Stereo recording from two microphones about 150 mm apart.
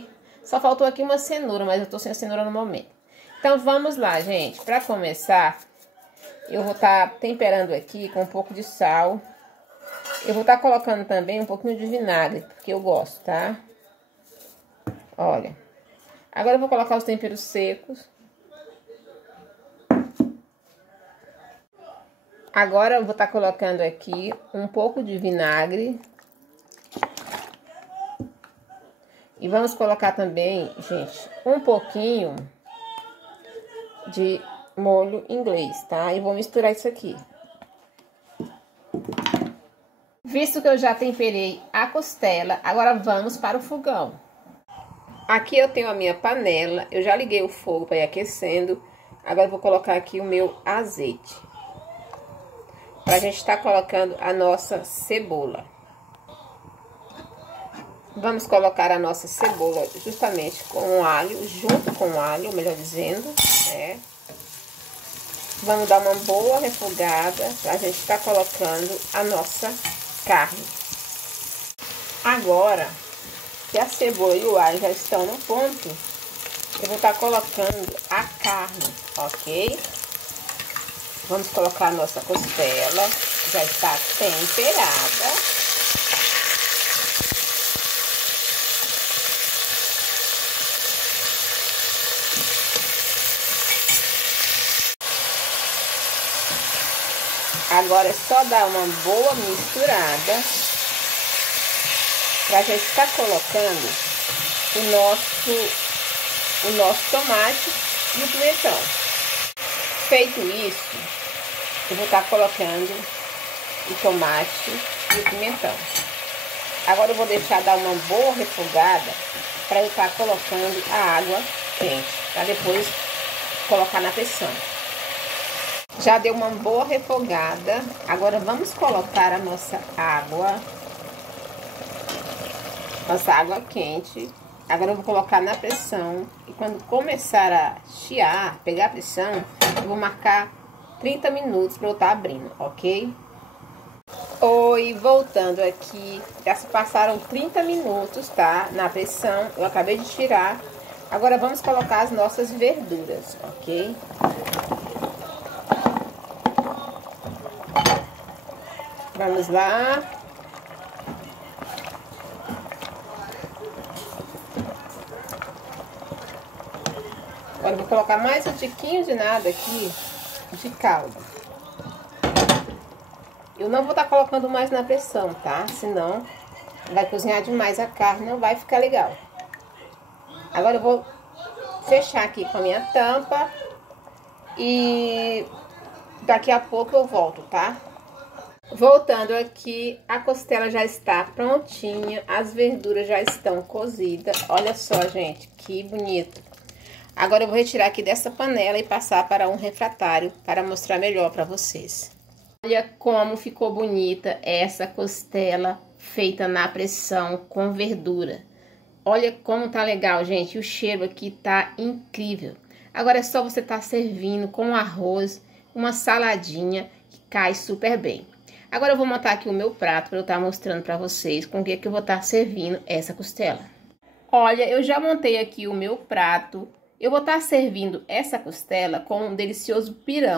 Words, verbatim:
Só faltou aqui uma cenoura, mas eu tô sem a cenoura no momento. Então, vamos lá, gente. Pra começar, eu vou estar temperando aqui com um pouco de sal. Eu vou estar colocando também um pouquinho de vinagre, porque eu gosto, tá? Olha. Agora eu vou colocar os temperos secos. Agora eu vou estar colocando aqui um pouco de vinagre. E vamos colocar também, gente, um pouquinho de molho inglês, tá? E vou misturar isso aqui. Visto que eu já temperei a costela, agora vamos para o fogão. Aqui eu tenho a minha panela, eu já liguei o fogo para ir aquecendo. Agora eu vou colocar aqui o meu azeite. Pra gente estar colocando a nossa cebola. Vamos colocar a nossa cebola justamente com o alho, junto com o alho, melhor dizendo, né? Vamos dar uma boa refogada pra gente estar colocando a nossa carne. Agora que a cebola e o alho já estão no ponto, eu vou estar colocando a carne, ok? Vamos colocar a nossa costela, já está temperada. Agora é só dar uma boa misturada pra gente estar colocando o nosso, o nosso tomate e o pimentão. Feito isso, eu vou estar colocando o tomate e o pimentão. Agora eu vou deixar dar uma boa refogada para eu estar colocando a água quente, para depois colocar na pressão. Já deu uma boa refogada, agora vamos colocar a nossa água, nossa água quente. Agora eu vou colocar na pressão e quando começar a chiar, pegar a pressão, eu vou marcar trinta minutos para eu estar abrindo, ok? Oi, voltando aqui, já se passaram trinta minutos, tá? Na pressão, eu acabei de tirar. Agora vamos colocar as nossas verduras, ok? Vamos lá. Agora eu vou colocar mais um tiquinho de nada aqui de caldo. Eu não vou estar colocando mais na pressão, tá? Senão vai cozinhar demais a carne, não vai ficar legal. Agora eu vou fechar aqui com a minha tampa e daqui a pouco eu volto, tá? Voltando aqui, a costela já está prontinha, as verduras já estão cozidas. Olha só, gente, que bonito. Agora eu vou retirar aqui dessa panela e passar para um refratário para mostrar melhor para vocês. Olha como ficou bonita essa costela feita na pressão com verdura. Olha como tá legal, gente. O cheiro aqui tá incrível. Agora é só você tá servindo com arroz, uma saladinha que cai super bem. Agora eu vou montar aqui o meu prato para eu estar mostrando para vocês com o que, que eu vou estar servindo essa costela. Olha, eu já montei aqui o meu prato. Eu vou estar servindo essa costela com um delicioso pirão.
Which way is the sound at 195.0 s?
Centre (ahead or behind).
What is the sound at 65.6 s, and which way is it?
Speech, centre (ahead or behind).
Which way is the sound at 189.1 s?
Centre (ahead or behind).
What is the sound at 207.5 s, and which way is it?
A woman's voice, 5° right (ahead or behind).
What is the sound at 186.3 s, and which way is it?
A woman's voice, 15° right (ahead or behind).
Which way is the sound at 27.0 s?
5° right (ahead or behind).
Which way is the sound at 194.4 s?
20° right (ahead or behind).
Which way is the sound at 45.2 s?
5° right (ahead or behind).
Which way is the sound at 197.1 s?
5° right (ahead or behind).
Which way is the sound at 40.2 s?
Centre (ahead or behind).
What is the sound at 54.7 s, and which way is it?
Speech, 15° right (ahead or behind).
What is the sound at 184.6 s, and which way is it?
Stir, 20° right (ahead or behind).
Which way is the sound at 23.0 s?
20° right (ahead or behind).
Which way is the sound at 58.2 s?
Centre (ahead or behind).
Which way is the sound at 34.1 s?
20° right (ahead or behind).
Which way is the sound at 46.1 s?
5° right (ahead or behind).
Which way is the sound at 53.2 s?
5° right (ahead or behind).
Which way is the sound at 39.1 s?
45° right (ahead or behind).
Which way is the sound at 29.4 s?
20° right (ahead or behind).